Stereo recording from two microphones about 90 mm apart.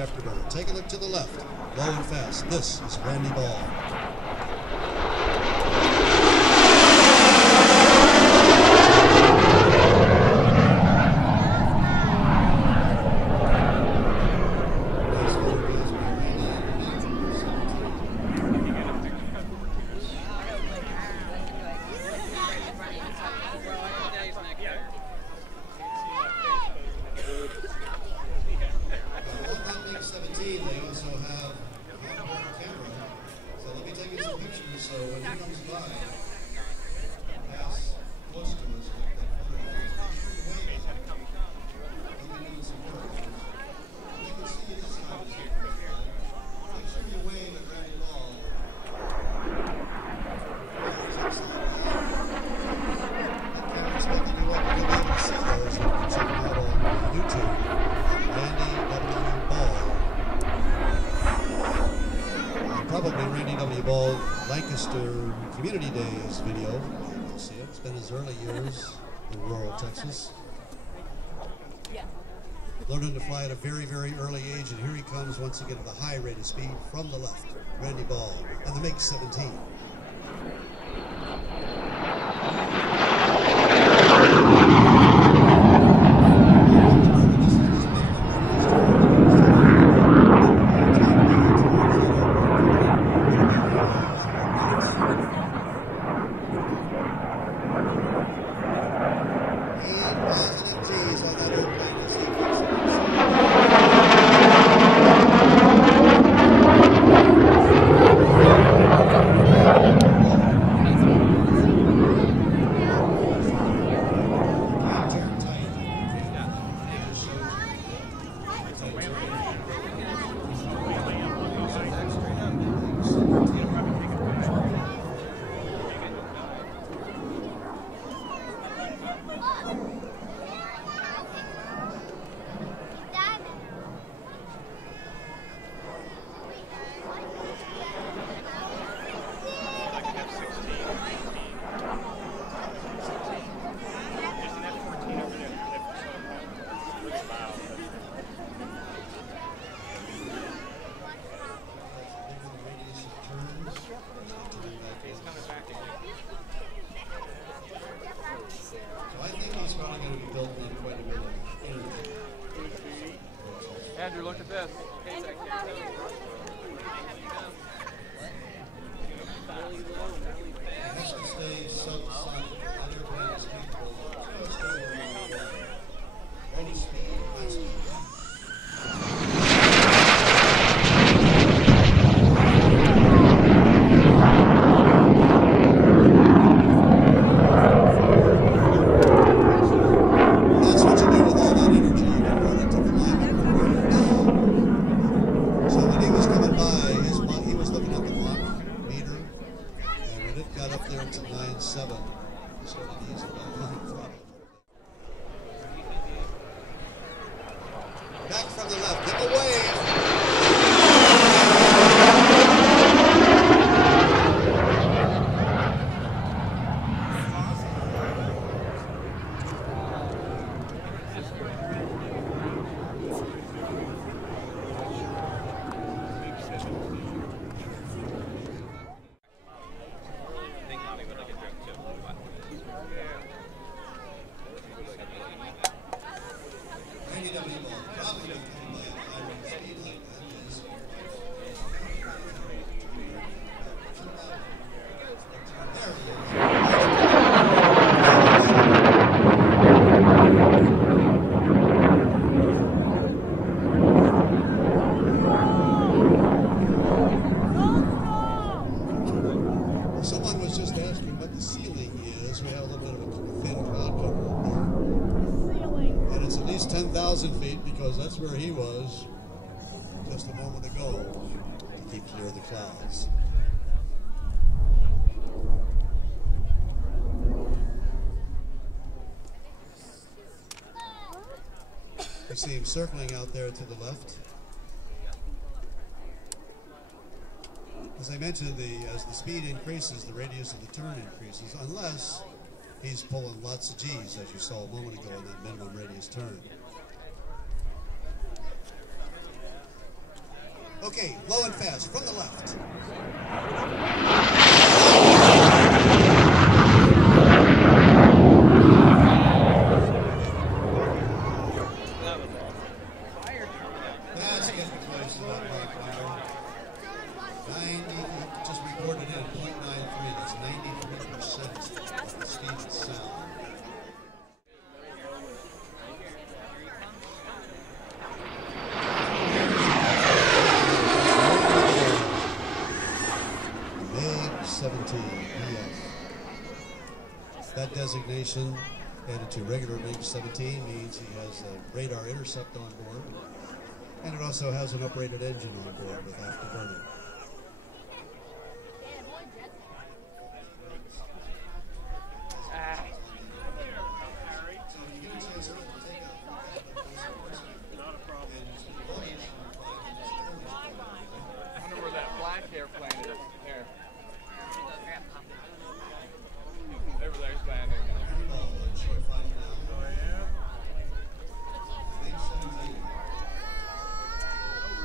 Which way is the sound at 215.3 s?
10° right (ahead or behind).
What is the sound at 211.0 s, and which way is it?
Vehicle, 10° right (ahead or behind).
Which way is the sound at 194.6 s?
10° right (ahead or behind).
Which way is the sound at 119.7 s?
30° right (ahead or behind).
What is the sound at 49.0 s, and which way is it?
Vehicle, 25° right (ahead or behind).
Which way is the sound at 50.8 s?
20° right (ahead or behind).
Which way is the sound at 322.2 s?
15° right (ahead or behind).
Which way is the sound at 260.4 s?
10° right (ahead or behind).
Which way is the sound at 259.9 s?
10° right (ahead or behind).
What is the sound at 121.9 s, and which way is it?
Vehicle, 20° right (ahead or behind).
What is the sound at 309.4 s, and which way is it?
Vehicle, 10° right (ahead or behind).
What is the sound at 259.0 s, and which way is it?
Vehicle, 20° right (ahead or behind).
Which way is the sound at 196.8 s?
30° left (ahead or behind).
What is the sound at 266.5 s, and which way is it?
A man's voice, 30° left (ahead or behind).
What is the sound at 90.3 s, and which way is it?
Vehicle, 20° right (ahead or behind).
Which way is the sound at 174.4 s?
25° right (ahead or behind).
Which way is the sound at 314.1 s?
15° right (ahead or behind).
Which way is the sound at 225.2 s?
20° right (ahead or behind).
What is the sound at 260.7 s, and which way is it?
Speech, 30° left (ahead or behind).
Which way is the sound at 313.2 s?
30° right (ahead or behind).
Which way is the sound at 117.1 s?
20° right (ahead or behind).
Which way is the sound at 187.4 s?
5° right (ahead or behind).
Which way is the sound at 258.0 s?
10° right (ahead or behind).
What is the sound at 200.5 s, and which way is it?
Chatter, 35° left (ahead or behind).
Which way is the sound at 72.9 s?
30° left (ahead or behind).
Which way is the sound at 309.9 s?
25° right (ahead or behind).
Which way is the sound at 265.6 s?
10° right (ahead or behind).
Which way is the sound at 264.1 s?
15° right (ahead or behind).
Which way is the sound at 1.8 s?
5° left (ahead or behind).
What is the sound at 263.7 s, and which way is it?
Speech, 15° right (ahead or behind).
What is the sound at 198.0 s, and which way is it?
Vehicle, 30° left (ahead or behind).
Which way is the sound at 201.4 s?
35° left (ahead or behind).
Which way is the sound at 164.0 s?
10° right (ahead or behind).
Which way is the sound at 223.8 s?
20° right (ahead or behind).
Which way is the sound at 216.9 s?
10° right (ahead or behind).